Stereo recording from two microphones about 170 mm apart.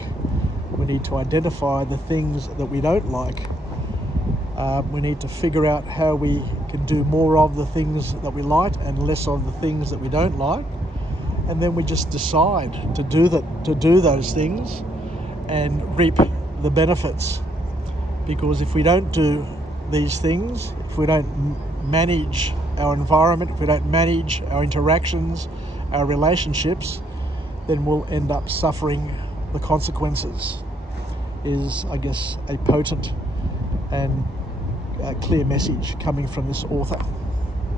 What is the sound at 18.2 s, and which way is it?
Speech, 35° right (ahead or behind).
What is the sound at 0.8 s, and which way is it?
Speech, 25° right (ahead or behind).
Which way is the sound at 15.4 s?
30° right (ahead or behind).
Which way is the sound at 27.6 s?
25° right (ahead or behind).